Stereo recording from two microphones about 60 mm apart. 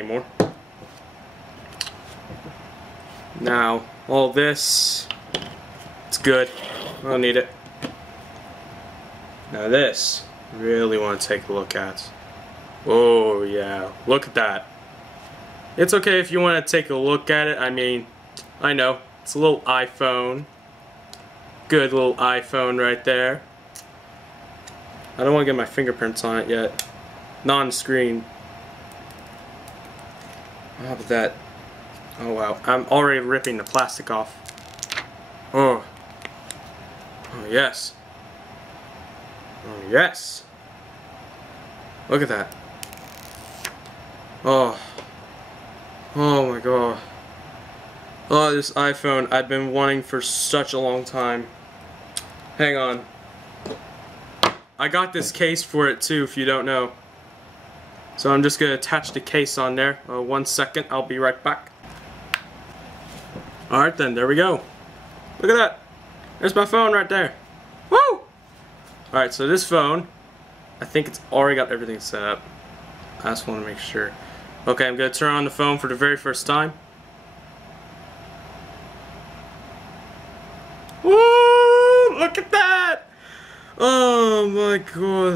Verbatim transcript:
anymore. Now, all this, it's good. I don't need it. Now this, really want to take a look at. Oh yeah, look at that. It's okay if you want to take a look at it. I mean, I know, it's a little iPhone. Good little iPhone right there. I don't want to get my fingerprints on it yet. Not on the screen. How about that? Oh wow, I'm already ripping the plastic off. Oh. Oh yes. Oh yes. Look at that. Oh. Oh my god. Oh, this iPhone I've been wanting for such a long time. Hang on. I got this case for it too, if you don't know. So I'm just going to attach the case on there. Uh, one second, I'll be right back. Alright then, there we go. Look at that. There's my phone right there. Woo! Alright, so this phone, I think it's already got everything set up. I just want to make sure. Okay, I'm going to turn on the phone for the very first time. Woo! Look at that! Oh my god.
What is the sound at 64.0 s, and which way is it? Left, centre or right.
Speech, centre.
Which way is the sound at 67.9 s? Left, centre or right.
Centre.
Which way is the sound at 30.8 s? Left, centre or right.
Centre.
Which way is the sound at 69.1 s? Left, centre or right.
Centre.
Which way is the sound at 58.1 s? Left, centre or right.
Centre.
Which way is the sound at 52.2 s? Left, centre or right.
Centre.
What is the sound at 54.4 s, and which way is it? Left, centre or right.
Chop, centre.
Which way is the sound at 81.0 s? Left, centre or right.
Centre.